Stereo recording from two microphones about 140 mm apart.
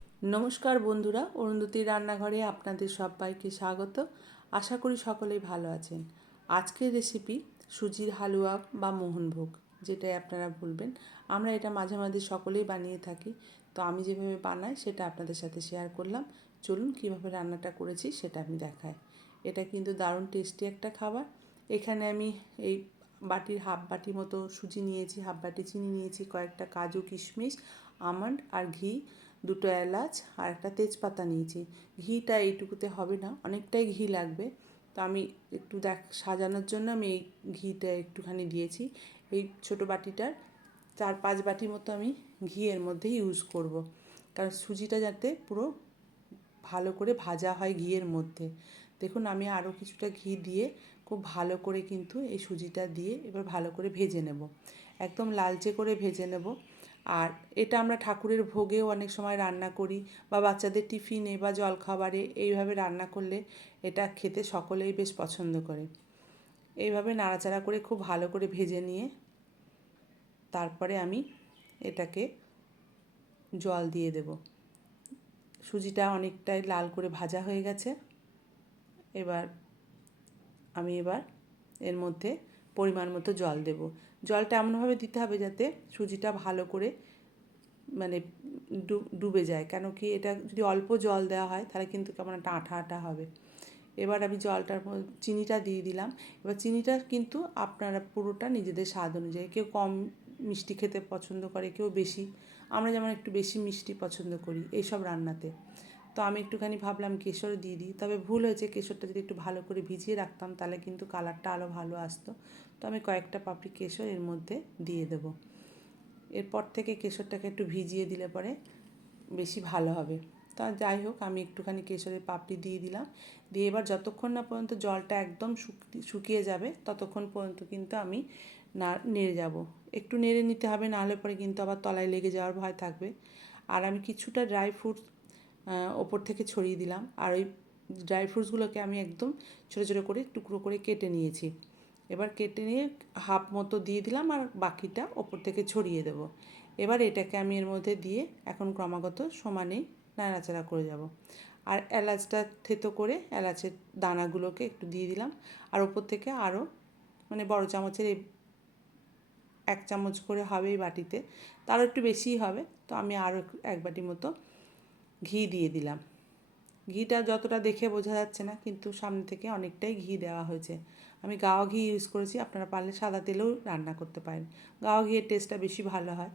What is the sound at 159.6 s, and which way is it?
Speech, 25° right (ahead or behind).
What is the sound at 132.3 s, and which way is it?
A woman's voice, 25° right (ahead or behind).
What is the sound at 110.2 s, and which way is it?
A woman's voice, 20° right (ahead or behind).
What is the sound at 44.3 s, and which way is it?
Speech, 25° right (ahead or behind).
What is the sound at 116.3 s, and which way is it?
A woman's voice, 25° right (ahead or behind).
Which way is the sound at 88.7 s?
20° right (ahead or behind).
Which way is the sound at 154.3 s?
20° right (ahead or behind).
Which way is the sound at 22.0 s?
30° right (ahead or behind).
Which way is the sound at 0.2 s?
30° right (ahead or behind).